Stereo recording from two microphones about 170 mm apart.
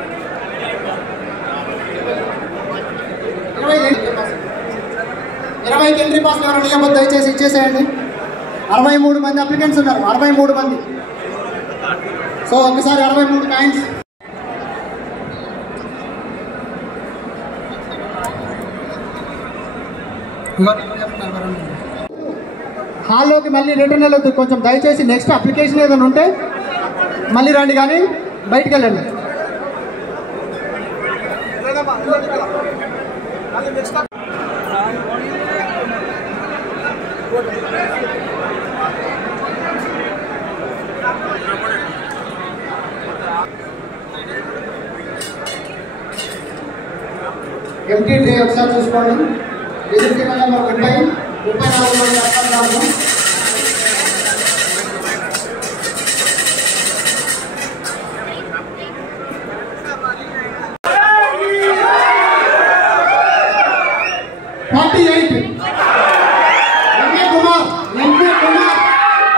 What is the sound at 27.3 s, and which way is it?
A man's voice, 35° left (ahead or behind).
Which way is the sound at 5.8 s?
40° left (ahead or behind).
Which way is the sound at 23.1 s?
55° left (ahead or behind).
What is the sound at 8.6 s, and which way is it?
A man's voice, 15° left (ahead or behind).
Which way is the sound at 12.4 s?
35° left (ahead or behind).